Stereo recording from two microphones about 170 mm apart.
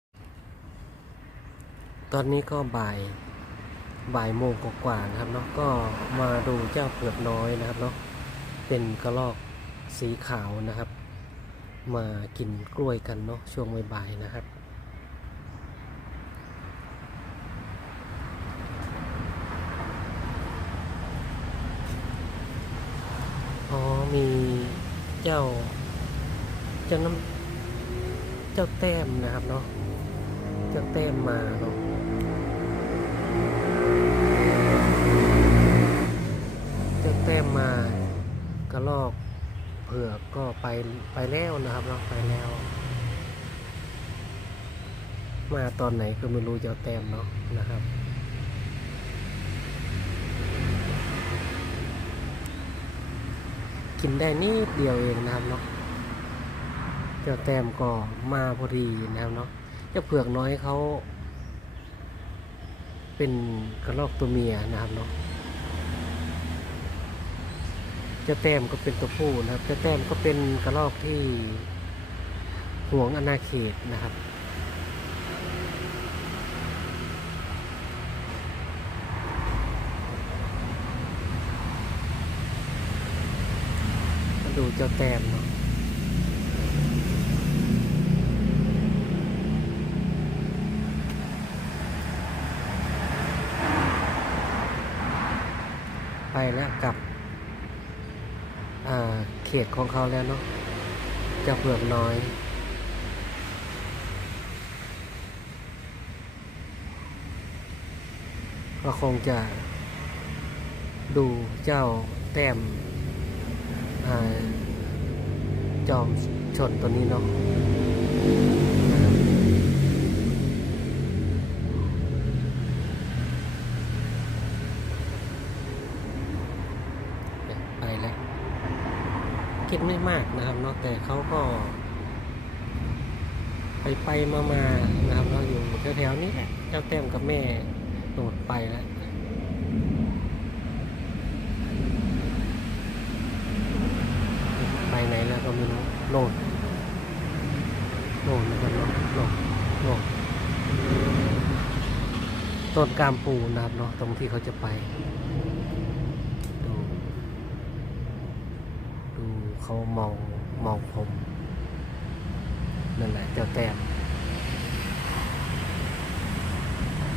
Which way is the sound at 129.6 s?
25° left (ahead or behind).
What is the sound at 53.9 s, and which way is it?
Speech, 20° left (ahead or behind).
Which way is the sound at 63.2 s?
20° left (ahead or behind).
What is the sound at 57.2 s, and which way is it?
Speech, 20° left (ahead or behind).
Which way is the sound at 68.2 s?
20° left (ahead or behind).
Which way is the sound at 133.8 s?
25° left (ahead or behind).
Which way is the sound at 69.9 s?
20° left (ahead or behind).